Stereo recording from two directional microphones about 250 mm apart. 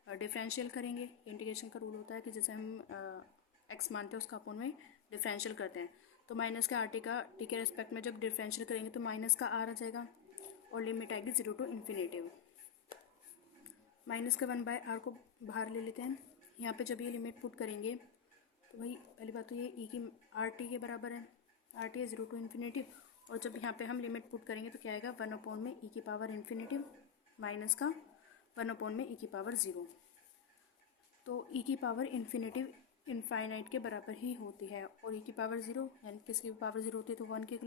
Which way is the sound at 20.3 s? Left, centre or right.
Left.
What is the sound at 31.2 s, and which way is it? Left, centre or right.
Speech, left.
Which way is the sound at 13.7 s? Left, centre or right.
Left.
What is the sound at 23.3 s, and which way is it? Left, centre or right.
Speech, left.